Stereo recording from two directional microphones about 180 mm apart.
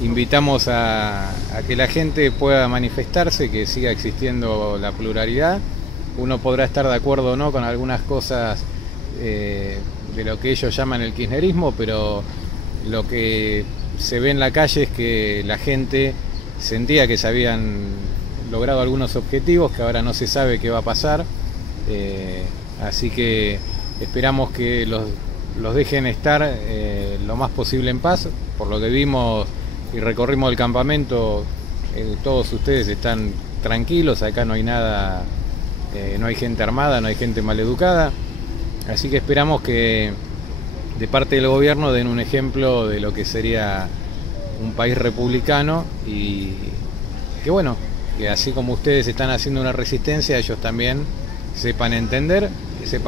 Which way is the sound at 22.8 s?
20° right (ahead or behind).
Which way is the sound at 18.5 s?
35° right (ahead or behind).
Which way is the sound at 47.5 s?
15° right (ahead or behind).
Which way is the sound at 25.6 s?
20° right (ahead or behind).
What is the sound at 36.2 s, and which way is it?
Speech, 20° right (ahead or behind).